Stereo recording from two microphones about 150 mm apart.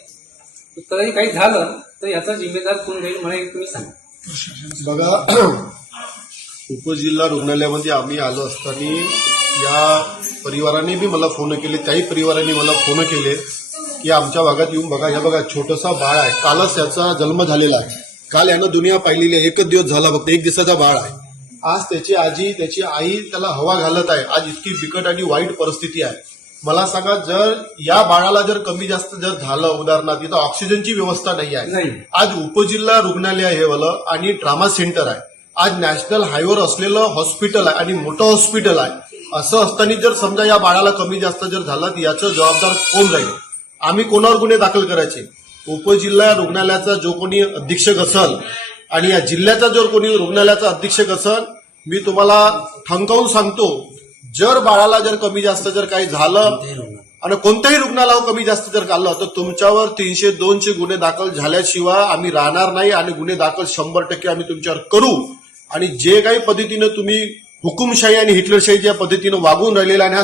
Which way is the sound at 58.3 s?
5° right (ahead or behind).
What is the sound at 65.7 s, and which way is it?
A man's voice, 15° right (ahead or behind).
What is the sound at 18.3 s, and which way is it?
A man's voice, 90° right.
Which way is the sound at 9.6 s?
15° right (ahead or behind).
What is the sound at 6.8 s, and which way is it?
Speech, 15° right (ahead or behind).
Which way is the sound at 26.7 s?
15° right (ahead or behind).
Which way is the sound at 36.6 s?
15° right (ahead or behind).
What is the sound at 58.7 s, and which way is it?
A man's voice, 15° right (ahead or behind).